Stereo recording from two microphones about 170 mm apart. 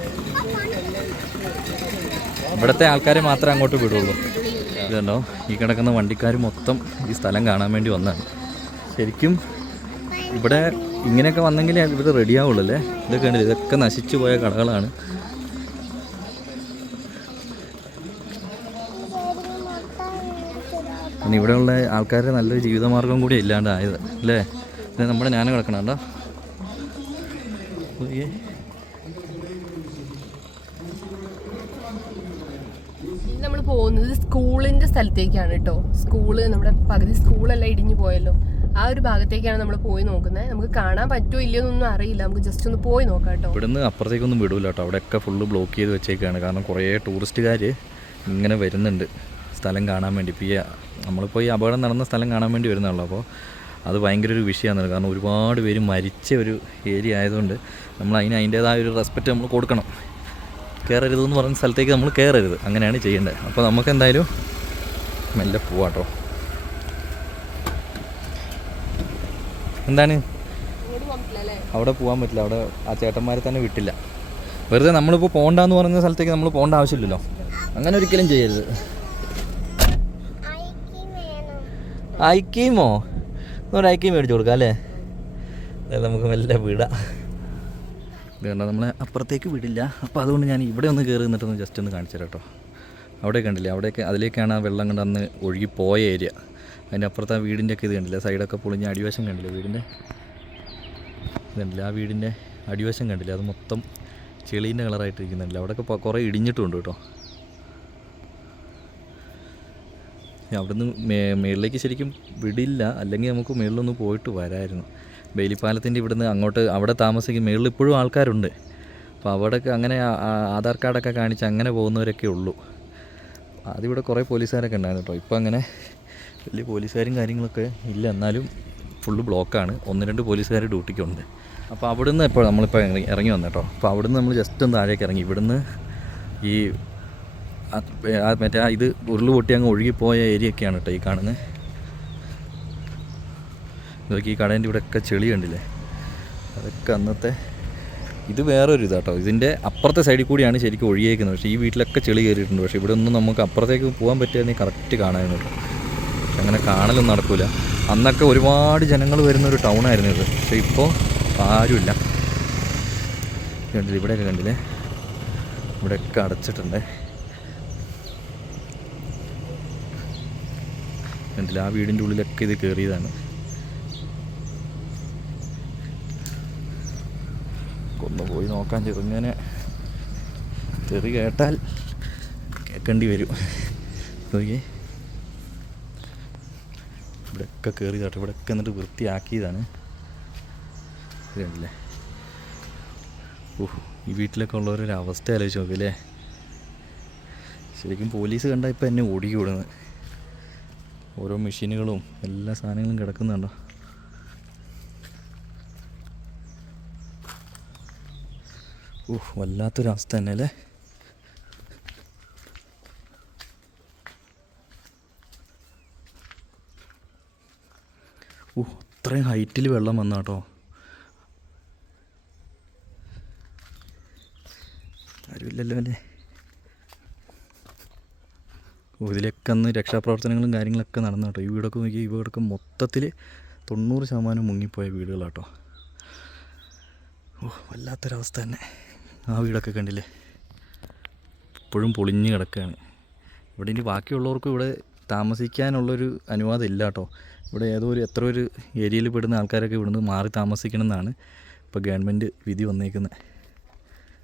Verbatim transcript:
ഇവിടുത്തെ ആൾക്കാരെ മാത്രമേ അങ്ങോട്ട് വിടുള്ളൂ. ഇതുണ്ടോ, ഈ കിടക്കുന്ന വണ്ടിക്കാർ മൊത്തം ഈ സ്ഥലം കാണാൻ വേണ്ടി വന്നതാണ്. ശരിക്കും ഇവിടെ ഇങ്ങനെയൊക്കെ വന്നെങ്കിലേ ഇവർ റെഡിയാവുള്ളൂ അല്ലേ. ഇതൊക്കെ ഉണ്ട്, ഇതൊക്കെ നശിച്ചു പോയ കടകളാണ്. പിന്നെ ഇവിടെയുള്ള ആൾക്കാരുടെ നല്ലൊരു ജീവിതമാർഗം കൂടി ഇല്ലാണ്ടായത് അല്ലേ. ഇത് നമ്മുടെ ഞാൻ കിടക്കണോ. നമ്മൾ പോകുന്നത് സ്കൂളിന്റെ സ്ഥലത്തേക്കാണ് കേട്ടോ. സ്കൂള് നമ്മുടെ പകുതി സ്കൂളെല്ലാം ഇടിഞ്ഞു പോയല്ലോ, ആ ഒരു ഭാഗത്തേക്കാണ് നമ്മൾ പോയി നോക്കുന്നത്. നമുക്ക് കാണാൻ പറ്റുമോ ഇല്ലയോ എന്നൊന്നും അറിയില്ല, നമുക്ക് ജസ്റ്റ് ഒന്ന് പോയി നോക്കാം കേട്ടോ. ഇവിടുന്ന് അപ്പുറത്തേക്കൊന്നും വിടൂല കേട്ടോ, അവിടെയൊക്കെ ഫുള്ള് ബ്ലോക്ക് ചെയ്ത് വെച്ചേക്കാണ്. കാരണം കുറേ ടൂറിസ്റ്റുകാർ ഇങ്ങനെ വരുന്നുണ്ട് സ്ഥലം കാണാൻ വേണ്ടി. ഇപ്പോൾ ഈ നമ്മളിപ്പോൾ ഈ അപകടം നടന്ന സ്ഥലം കാണാൻ വേണ്ടി വരുന്നുള്ളൂ. അപ്പോൾ അത് ഭയങ്കര ഒരു വിഷയമാണ്. കാരണം ഒരുപാട് പേര് മരിച്ച ഒരു ഏരിയ ആയതുകൊണ്ട് നമ്മൾ അതിന് അതിൻ്റേതായ ഒരു റെസ്പെക്റ്റ് നമ്മൾ കൊടുക്കണം. കയറരുതെന്ന് പറഞ്ഞ സ്ഥലത്തേക്ക് നമ്മൾ കയറരുത്, അങ്ങനെയാണ് ചെയ്യേണ്ടത്. അപ്പോൾ നമുക്ക് എന്തായാലും മെല്ലെ പോവാട്ടോ. എന്താണ് അവിടെ പോകാൻ പറ്റില്ല, അവിടെ ആ ചേട്ടന്മാരെ തന്നെ വിട്ടില്ല. വെറുതെ നമ്മളിപ്പോൾ പോകണ്ടെന്ന് പറയുന്ന സ്ഥലത്തേക്ക് നമ്മൾ പോകേണ്ട ആവശ്യമില്ലല്ലോ, അങ്ങനെ ഒരിക്കലും ചെയ്യരുത്. ഐക്കീമോ ഒരു ഐക്കീം മേടിച്ചു കൊടുക്കാം അല്ലേ. അതായത് നമുക്ക് മെല്ലെ വിടാം. കാരണം നമ്മളെ അപ്പുറത്തേക്ക് വിടില്ല. അപ്പോൾ അതുകൊണ്ട് ഞാൻ ഇവിടെ ഒന്ന് കയറി നിന്നിട്ടൊന്ന് ജസ്റ്റ് ഒന്ന് കാണിച്ചു തരാം കേട്ടോ. അവിടെ കണ്ടില്ലേ, അവിടെയൊക്കെ അതിലേക്കാണ് ആ വെള്ളം കൊണ്ട് അന്ന് ഒഴുകി പോയ ഏരിയ. അതിൻ്റെ അപ്പുറത്തെ ആ വീടിൻ്റെ ഒക്കെ ഇത് കണ്ടില്ല, സൈഡൊക്കെ പൊളിഞ്ഞ അടിവശം കണ്ടില്ല വീടിൻ്റെ ഇതുണ്ടല്ലേ, ആ വീടിൻ്റെ അടിവശം കണ്ടില്ല, അത് മൊത്തം ചെളീൻ്റെ കളറായിട്ടിരിക്കുന്നില്ല. അവിടെയൊക്കെ കുറേ ഇടിഞ്ഞിട്ടുണ്ട് കേട്ടോ. അവിടുന്ന് മേ മേളിലേക്ക് ശരിക്കും വിടില്ല, അല്ലെങ്കിൽ നമുക്ക് മേളിലൊന്ന് പോയിട്ട് വരാമായിരുന്നു. ബെയിലിപ്പാലത്തിൻ്റെ ഇവിടുന്ന് അങ്ങോട്ട് അവിടെ താമസിക്കും മേളിൽ ഇപ്പോഴും ആൾക്കാരുണ്ട്. അപ്പോൾ അവിടെയൊക്കെ അങ്ങനെ ആധാർ കാർഡൊക്കെ കാണിച്ച് അങ്ങനെ പോകുന്നവരൊക്കെ ഉള്ളൂ. അതിവിടെ കുറേ പോലീസുകാരൊക്കെ ഉണ്ടായിരുന്നു കേട്ടോ. ഇപ്പോൾ അങ്ങനെ വലിയ പോലീസുകാരും കാര്യങ്ങളൊക്കെ ഇല്ല, എന്നാലും ഫുള്ള് ബ്ലോക്കാണ്. ഒന്ന് രണ്ട് പോലീസുകാർ ഡ്യൂട്ടിക്കുണ്ട്. അപ്പോൾ അവിടുന്ന് ഇപ്പോൾ നമ്മളിപ്പോൾ ഇറങ്ങി ഇറങ്ങി വന്നു കേട്ടോ. അപ്പോൾ അവിടുന്ന് നമ്മൾ ജസ്റ്റ് ഒന്ന് താഴേക്ക് ഇറങ്ങി. ഇവിടുന്ന് ഈ മറ്റേ ആ ഇത് ഉരുള് പൊട്ടി അങ്ങ് ഒഴുകിപ്പോയ ഏരിയയൊക്കെയാണ് കേട്ടോ ഈ കാണുന്നത്. ഇതൊക്കെ ഈ കടേൻ്റെ ഇവിടെയൊക്കെ ചെളി കണ്ടില്ലേ, അതൊക്കെ അന്നത്തെ ഇത് വേറൊരു ഇതാട്ടോ. ഇതിൻ്റെ അപ്പുറത്തെ സൈഡിൽ കൂടിയാണ് ശരിക്കും ഒഴുകിയേക്കുന്നത്. പക്ഷേ ഈ വീട്ടിലൊക്കെ ചെളി കയറിയിട്ടുണ്ട്. പക്ഷേ ഇവിടെ ഒന്നും നമുക്ക് അപ്പുറത്തേക്ക് പോകാൻ പറ്റിയാൽ കറക്റ്റ് കാണാമായിരുന്നു കേട്ടോ. പക്ഷെ അങ്ങനെ കാണലൊന്നും നടക്കില്ല. അന്നൊക്കെ ഒരുപാട് ജനങ്ങൾ വരുന്നൊരു ടൗണായിരുന്നു ഇത്. പക്ഷേ ഇപ്പോൾ ആരുമില്ല. കണ്ടില്ലേ, ഇവിടെയൊക്കെ കണ്ടില്ലേ, ഇവിടെയൊക്കെ അടച്ചിട്ടുണ്ട്. കണ്ടില്ല, ആ വീടിൻ്റെ ഉള്ളിലൊക്കെ ഇത് കയറിയതാണ്. ഒന്ന് പോയി നോക്കാൻ ചെറുങ്ങനെ തെറി കേട്ടാൽ കേൾക്കേണ്ടി വരും. നോക്കിയേ, ഇവിടെയൊക്കെ കയറിയതാട്ടോ. ഇവിടെയൊക്കെ എന്നിട്ട് വൃത്തിയാക്കിയതാണ്. ഇത് കണ്ടില്ലേ. ഓ, ഈ വീട്ടിലൊക്കെ ഉള്ളവരൊരു അവസ്ഥ ആലോചിച്ച് നോക്കില്ലേ. ശരിക്കും പോലീസ് കണ്ടാൽ ഇപ്പം എന്നെ ഓടിക്കി വിടുന്നത്. ഓരോ മെഷീനുകളും എല്ലാ സാധനങ്ങളും കിടക്കുന്നുണ്ടോ. ഓ, വല്ലാത്തൊരവസ്ഥ തന്നെ അല്ലേ. ഓ, അത്രയും ഹൈറ്റിൽ വെള്ളം വന്ന കേട്ടോ. ആരുമില്ലല്ലോ അല്ലേ. ഇതിലൊക്കെ അന്ന് രക്ഷാപ്രവർത്തനങ്ങളും കാര്യങ്ങളൊക്കെ നടന്നു കേട്ടോ. ഈ വീടൊക്കെ നോക്കി, ഈ വീടൊക്കെ മൊത്തത്തിൽ തൊണ്ണൂറ് ശതമാനം മുങ്ങിപ്പോയ വീടുകളാട്ടോ. ഓ, വല്ലാത്തൊരവസ്ഥ തന്നെ. ആ വീടൊക്കെ കണ്ടില്ലേ, ഇപ്പോഴും പൊളിഞ്ഞ് കിടക്കുകയാണ്. ഇവിടെ ഇനി ബാക്കിയുള്ളവർക്കും ഇവിടെ താമസിക്കാനുള്ളൊരു അനുവാദം ഇല്ല കേട്ടോ. ഇവിടെ ഏതോ ഒരു എത്ര ഒരു ഏരിയയിൽ പെടുന്ന ആൾക്കാരൊക്കെ ഇവിടുന്ന് മാറി താമസിക്കണം എന്നാണ് ഇപ്പോൾ ഗവൺമെൻറ് വിധി വന്നേക്കുന്നത്.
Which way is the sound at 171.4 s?
Centre (ahead or behind).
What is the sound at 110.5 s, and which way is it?
Speech, centre (ahead or behind).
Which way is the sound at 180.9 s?
10° left (ahead or behind).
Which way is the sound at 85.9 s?
5° right (ahead or behind).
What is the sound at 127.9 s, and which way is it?
Speech, 30° left (ahead or behind).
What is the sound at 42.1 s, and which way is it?
A woman's voice, 10° left (ahead or behind).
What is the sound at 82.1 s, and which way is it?
Speech, centre (ahead or behind).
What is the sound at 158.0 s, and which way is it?
Speech, 10° left (ahead or behind).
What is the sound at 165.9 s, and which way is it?
Speech, 10° left (ahead or behind).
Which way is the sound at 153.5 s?
10° right (ahead or behind).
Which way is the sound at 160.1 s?
40° right (ahead or behind).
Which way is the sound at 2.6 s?
5° left (ahead or behind).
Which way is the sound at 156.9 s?
Centre (ahead or behind).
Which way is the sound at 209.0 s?
5° right (ahead or behind).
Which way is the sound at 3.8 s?
70° left (ahead or behind).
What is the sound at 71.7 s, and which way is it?
A man's voice, 15° left (ahead or behind).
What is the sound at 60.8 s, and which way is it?
Speech, 10° left (ahead or behind).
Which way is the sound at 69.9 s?
Centre (ahead or behind).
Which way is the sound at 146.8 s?
20° left (ahead or behind).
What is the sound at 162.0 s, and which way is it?
Vehicle, 30° right (ahead or behind).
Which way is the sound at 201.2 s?
5° right (ahead or behind).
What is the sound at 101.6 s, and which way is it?
Speech, 5° left (ahead or behind).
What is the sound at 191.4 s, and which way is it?
Speech, 15° left (ahead or behind).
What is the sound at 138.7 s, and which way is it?
Speech, 10° left (ahead or behind).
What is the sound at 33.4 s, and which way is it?
Speech, 10° right (ahead or behind).